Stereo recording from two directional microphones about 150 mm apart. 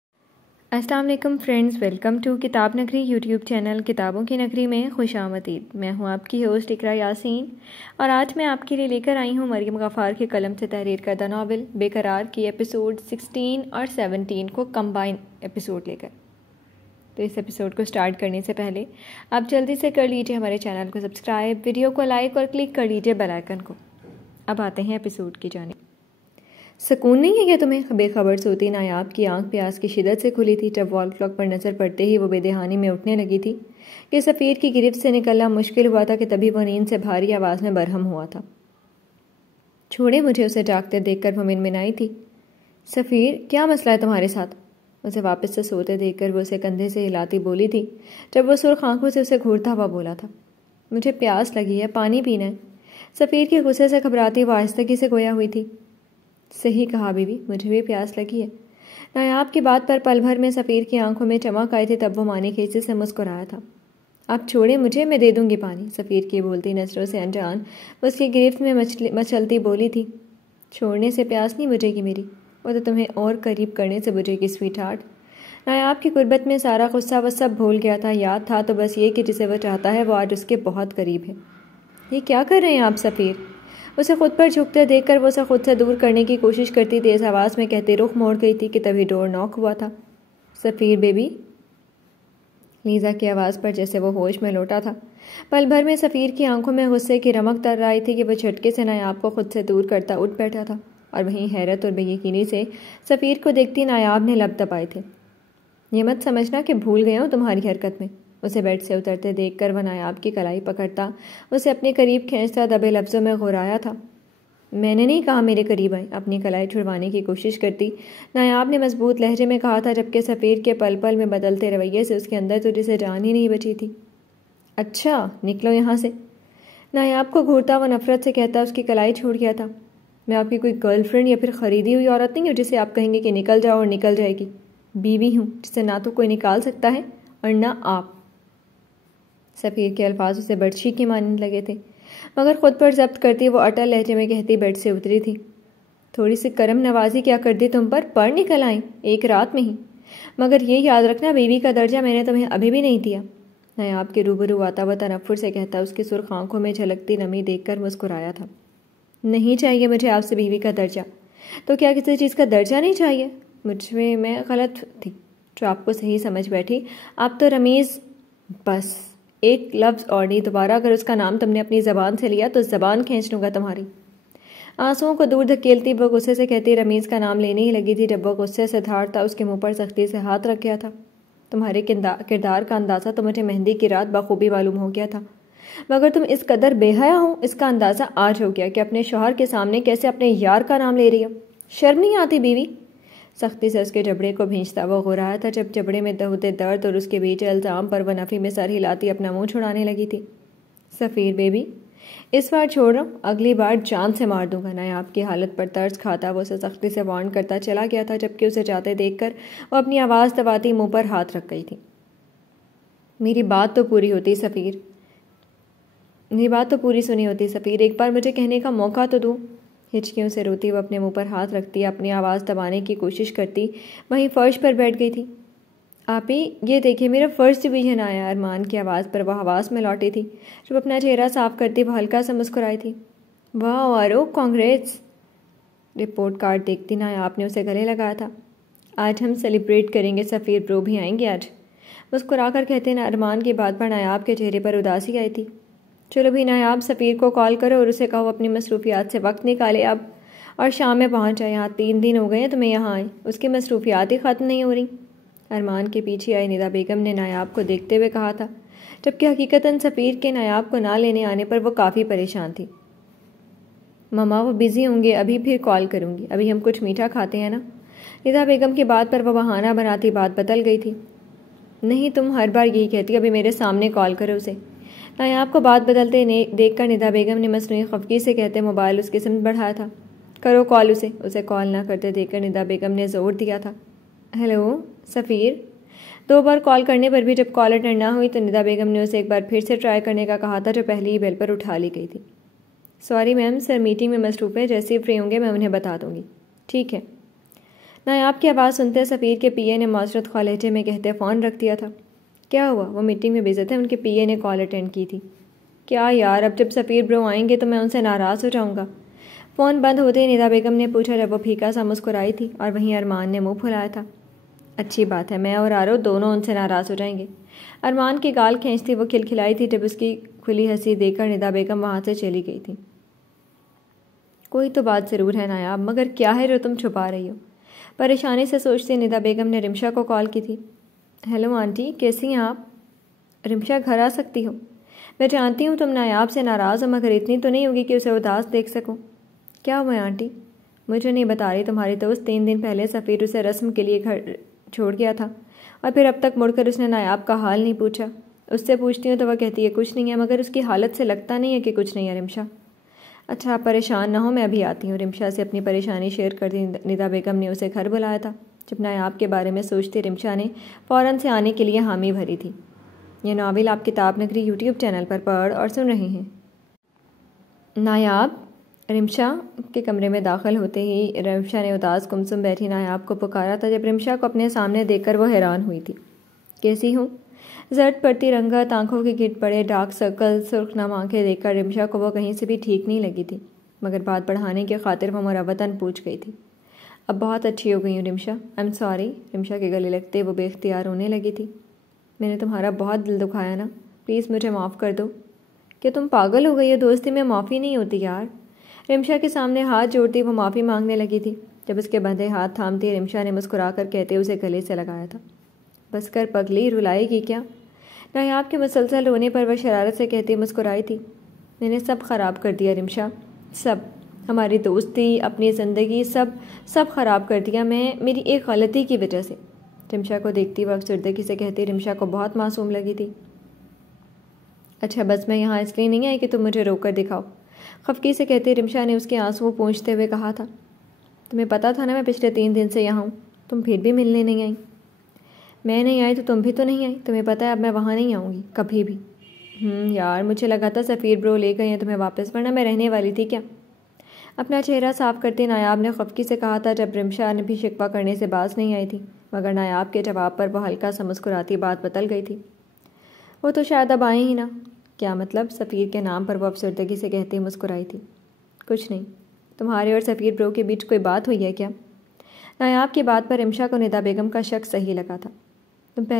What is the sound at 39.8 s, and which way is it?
A woman's voice, 20° left (ahead or behind).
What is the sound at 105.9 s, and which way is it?
A woman's voice, 20° left (ahead or behind).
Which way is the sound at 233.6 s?
20° left (ahead or behind).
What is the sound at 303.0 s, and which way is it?
A woman's voice, 15° left (ahead or behind).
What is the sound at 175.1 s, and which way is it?
A woman's voice, 15° left (ahead or behind).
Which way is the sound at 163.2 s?
20° left (ahead or behind).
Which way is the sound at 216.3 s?
15° left (ahead or behind).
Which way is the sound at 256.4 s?
20° left (ahead or behind).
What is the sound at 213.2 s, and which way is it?
A woman's voice, 15° left (ahead or behind).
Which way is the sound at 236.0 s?
20° left (ahead or behind).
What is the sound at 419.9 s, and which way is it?
A woman's voice, 15° left (ahead or behind).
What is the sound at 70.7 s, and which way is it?
A woman's voice, 20° left (ahead or behind).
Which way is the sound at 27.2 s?
20° left (ahead or behind).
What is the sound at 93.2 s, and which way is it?
A woman's voice, 25° left (ahead or behind).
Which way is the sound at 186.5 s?
20° left (ahead or behind).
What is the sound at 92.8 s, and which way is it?
A woman's voice, 20° left (ahead or behind).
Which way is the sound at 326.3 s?
15° left (ahead or behind).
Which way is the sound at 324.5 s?
15° left (ahead or behind).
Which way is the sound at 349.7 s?
15° left (ahead or behind).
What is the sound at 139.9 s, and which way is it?
A woman's voice, 25° left (ahead or behind).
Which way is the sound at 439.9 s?
15° left (ahead or behind).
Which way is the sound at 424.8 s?
20° left (ahead or behind).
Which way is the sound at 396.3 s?
20° left (ahead or behind).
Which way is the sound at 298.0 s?
20° left (ahead or behind).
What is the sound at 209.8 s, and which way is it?
A woman's voice, 15° left (ahead or behind).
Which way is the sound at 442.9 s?
20° left (ahead or behind).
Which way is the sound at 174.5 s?
20° left (ahead or behind).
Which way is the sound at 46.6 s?
25° left (ahead or behind).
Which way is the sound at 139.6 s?
20° left (ahead or behind).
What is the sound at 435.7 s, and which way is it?
A woman's voice, 20° left (ahead or behind).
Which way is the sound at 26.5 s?
20° left (ahead or behind).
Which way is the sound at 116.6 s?
20° left (ahead or behind).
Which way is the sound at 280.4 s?
15° left (ahead or behind).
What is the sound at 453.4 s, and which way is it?
A woman's voice, 20° left (ahead or behind).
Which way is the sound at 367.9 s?
20° left (ahead or behind).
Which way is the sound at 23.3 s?
10° left (ahead or behind).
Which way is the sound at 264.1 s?
15° left (ahead or behind).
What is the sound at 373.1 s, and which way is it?
A woman's voice, 20° left (ahead or behind).